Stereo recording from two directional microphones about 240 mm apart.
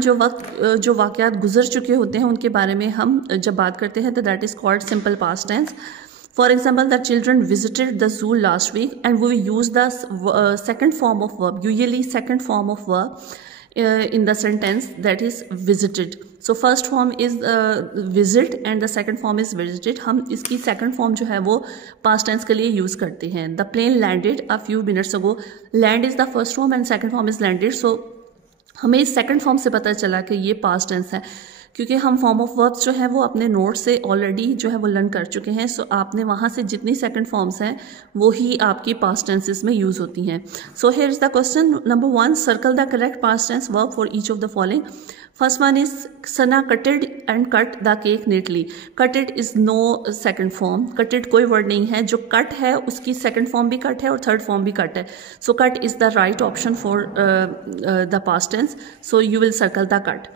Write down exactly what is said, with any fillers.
जो वक्त जो वाक़यात गुजर चुके होते हैं उनके बारे में हम जब बात करते हैं तो that is called simple past tense. For example, the children visited the zoo last week and we use the second form of verb, usually second form of verb in the sentence, that is visited. So first form is uh, visit and the second form is visited. हम इसकी second form जो है वो past tense के लिए use करते हैं. The plane landed a few minutes ago. Land is the first form and second form is landed. So हमें इस second form से पता चला कि ये past tense है, क्योंकि हम फॉर्म ऑफ वर्ब्स जो है वो अपने नोट से ऑलरेडी जो है वो लर्न कर चुके हैं. सो so, आपने वहाँ से जितनी सेकंड फॉर्म्स हैं वो ही आपकी पास्ट टेंसेस में यूज़ होती हैं. So here is the question number one, circle the correct past tense verb for each of the following. First one is Sana कटेड and cut the cake neatly. कटेड is no second form, कटेड कोई word नहीं है. जो cut है उसकी second form भी cut है और third form भी कट है. So cut is the right option for the past tense. So you will circle the cut.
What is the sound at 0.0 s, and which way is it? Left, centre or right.
A woman's voice, right.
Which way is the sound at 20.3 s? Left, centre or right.
Right.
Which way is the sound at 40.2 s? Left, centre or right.
Right.